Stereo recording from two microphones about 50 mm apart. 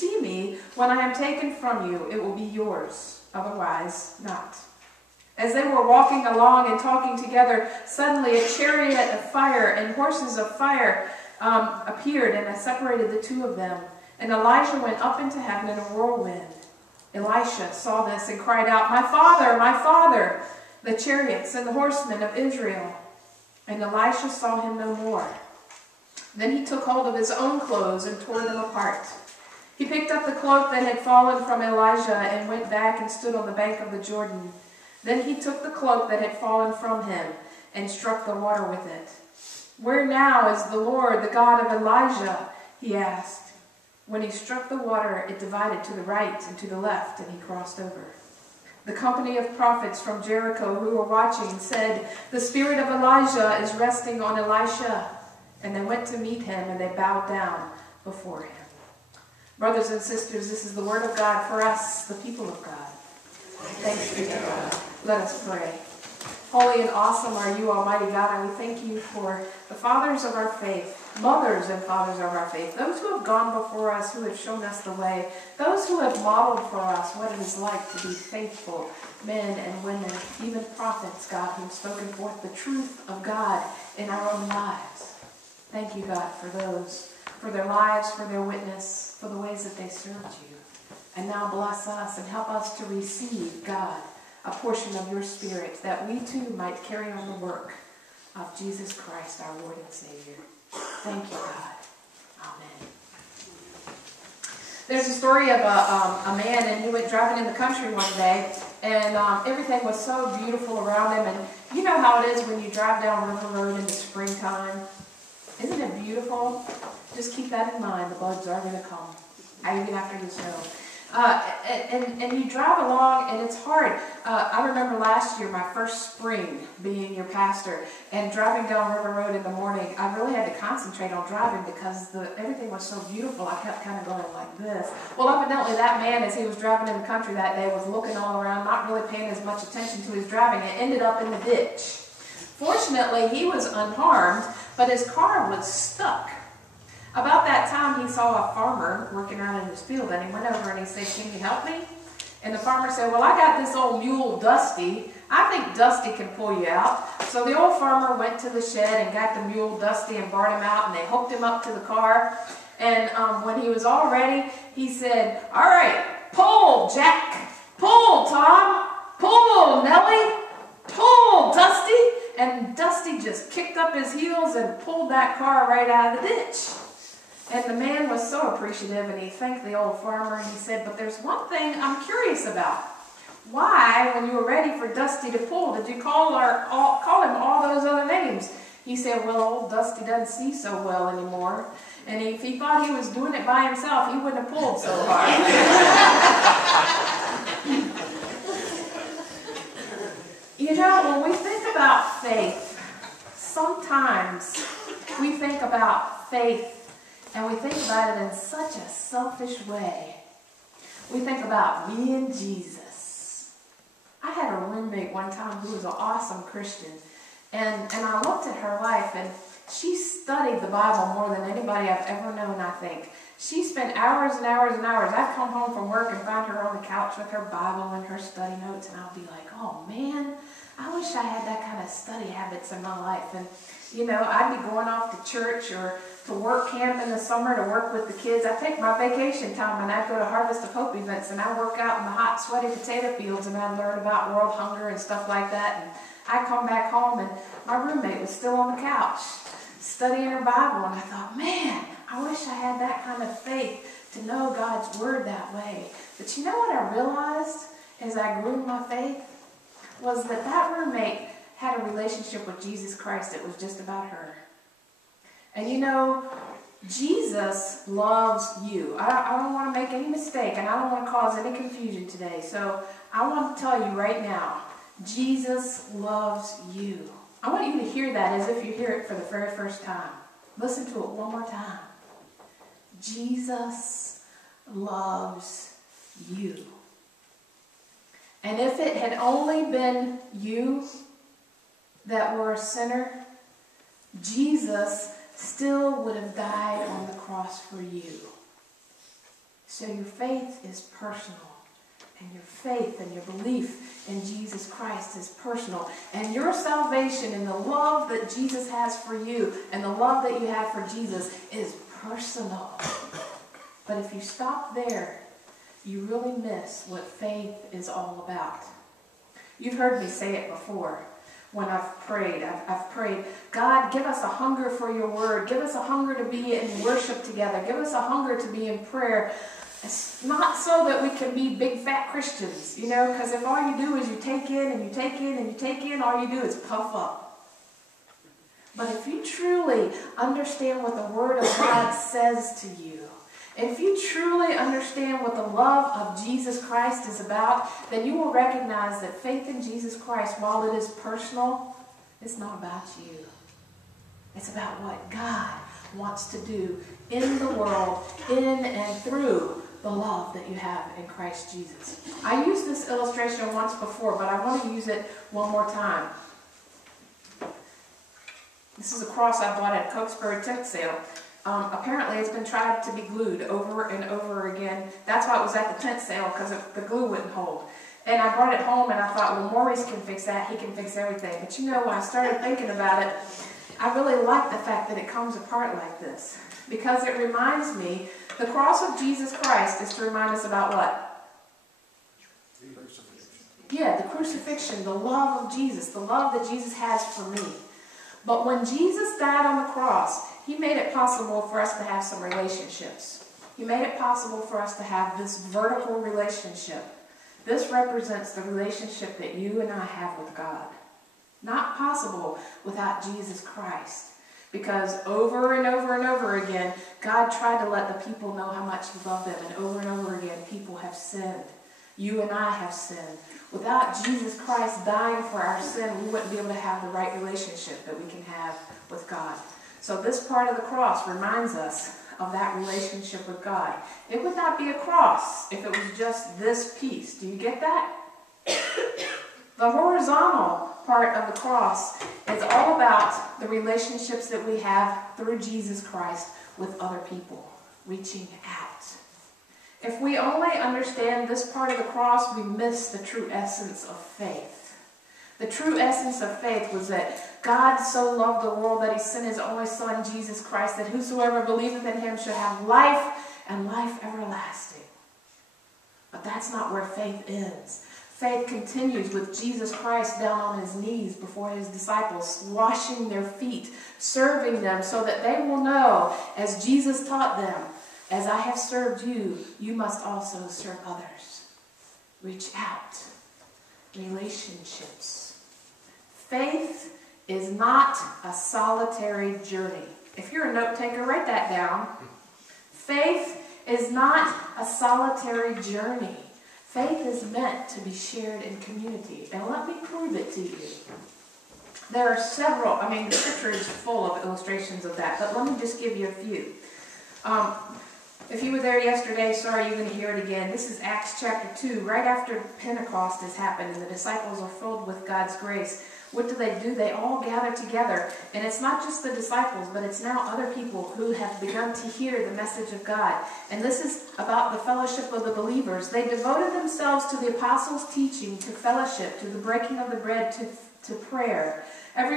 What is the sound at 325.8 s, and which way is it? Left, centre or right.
A woman's voice, centre.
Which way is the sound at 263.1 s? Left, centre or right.
Centre.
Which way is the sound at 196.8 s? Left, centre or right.
Centre.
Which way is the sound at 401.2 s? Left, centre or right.
Centre.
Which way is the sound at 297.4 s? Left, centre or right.
Centre.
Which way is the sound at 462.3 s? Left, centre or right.
Centre.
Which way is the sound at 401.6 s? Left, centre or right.
Centre.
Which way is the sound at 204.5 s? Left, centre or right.
Centre.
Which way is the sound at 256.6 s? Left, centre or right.
Centre.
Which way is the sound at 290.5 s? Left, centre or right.
Centre.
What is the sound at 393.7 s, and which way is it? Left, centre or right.
Speech, centre.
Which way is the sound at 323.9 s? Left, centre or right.
Centre.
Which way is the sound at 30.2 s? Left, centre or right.
Centre.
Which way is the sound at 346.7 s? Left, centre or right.
Left.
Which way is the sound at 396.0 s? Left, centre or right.
Centre.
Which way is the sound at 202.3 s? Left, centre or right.
Right.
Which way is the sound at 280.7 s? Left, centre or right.
Centre.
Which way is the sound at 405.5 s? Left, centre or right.
Centre.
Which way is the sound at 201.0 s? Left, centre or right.
Centre.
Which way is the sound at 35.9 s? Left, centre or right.
Centre.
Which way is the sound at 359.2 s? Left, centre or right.
Centre.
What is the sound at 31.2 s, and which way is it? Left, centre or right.
Speech, centre.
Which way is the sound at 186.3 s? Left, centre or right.
Centre.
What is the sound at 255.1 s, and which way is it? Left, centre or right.
Speech, left.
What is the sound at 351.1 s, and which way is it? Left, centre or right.
Speech, left.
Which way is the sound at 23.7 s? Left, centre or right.
Centre.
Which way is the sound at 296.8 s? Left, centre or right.
Left.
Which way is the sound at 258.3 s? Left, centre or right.
Centre.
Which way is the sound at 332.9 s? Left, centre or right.
Left.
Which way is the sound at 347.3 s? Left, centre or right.
Centre.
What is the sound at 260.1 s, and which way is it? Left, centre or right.
A woman's voice, centre.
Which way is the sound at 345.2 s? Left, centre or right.
Centre.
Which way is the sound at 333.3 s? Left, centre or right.
Centre.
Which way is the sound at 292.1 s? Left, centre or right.
Centre.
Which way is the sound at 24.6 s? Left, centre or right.
Centre.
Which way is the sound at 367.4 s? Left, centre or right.
Centre.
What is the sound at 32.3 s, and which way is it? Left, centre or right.
A woman's voice, centre.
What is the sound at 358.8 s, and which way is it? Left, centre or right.
Speech, right.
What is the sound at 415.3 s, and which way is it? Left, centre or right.
A woman's voice, left.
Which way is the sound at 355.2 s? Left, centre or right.
Centre.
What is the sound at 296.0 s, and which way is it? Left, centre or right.
A woman's voice, centre.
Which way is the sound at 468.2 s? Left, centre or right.
Centre.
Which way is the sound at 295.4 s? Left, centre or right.
Centre.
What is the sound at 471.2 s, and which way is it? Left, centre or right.
Speech, left.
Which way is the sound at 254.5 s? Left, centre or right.
Centre.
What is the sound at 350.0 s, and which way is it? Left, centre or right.
Speech, centre.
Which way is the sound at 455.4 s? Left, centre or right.
Centre.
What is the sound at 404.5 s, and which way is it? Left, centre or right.
A woman's voice, centre.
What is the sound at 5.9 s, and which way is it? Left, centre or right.
A woman's voice, centre.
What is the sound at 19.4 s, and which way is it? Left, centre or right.
A woman's voice, centre.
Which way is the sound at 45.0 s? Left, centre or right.
Centre.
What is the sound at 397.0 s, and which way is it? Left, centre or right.
Speech, centre.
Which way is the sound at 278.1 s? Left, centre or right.
Centre.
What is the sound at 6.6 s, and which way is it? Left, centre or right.
A woman's voice, centre.